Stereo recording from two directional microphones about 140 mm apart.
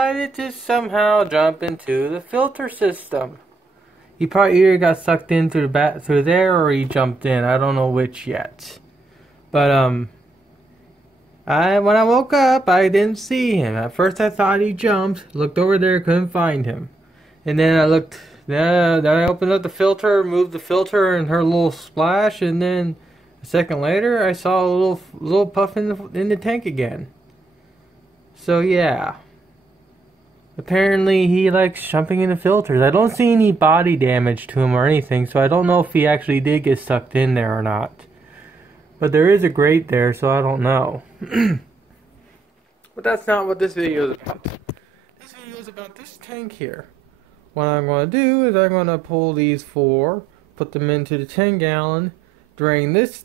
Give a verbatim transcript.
decided to somehow jump into the filter system. He probably either got sucked in through the back through there, or he jumped in. I don't know which yet. But um, I when I woke up, I didn't see him. At first, I thought he jumped. Looked over there, couldn't find him. And then I looked. Then I opened up the filter, moved the filter, and heard a little splash. And then a second later, I saw a little little puff in the in the tank again. So yeah. Apparently he likes jumping into filters. I don't see any body damage to him or anything, so I don't know if he actually did get sucked in there or not. But there is a grate there, so I don't know. But that's not what this video is about. This video is about this tank here. What I'm going to do is I'm going to pull these four, put them into the ten gallon, drain this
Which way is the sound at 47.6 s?
10° right (ahead or behind).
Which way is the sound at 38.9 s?
20° right (ahead or behind).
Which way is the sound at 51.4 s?
10° right (ahead or behind).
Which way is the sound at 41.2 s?
Centre (ahead or behind).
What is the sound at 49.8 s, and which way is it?
Speech, 10° right (ahead or behind).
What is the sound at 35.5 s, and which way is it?
Speech, 15° right (ahead or behind).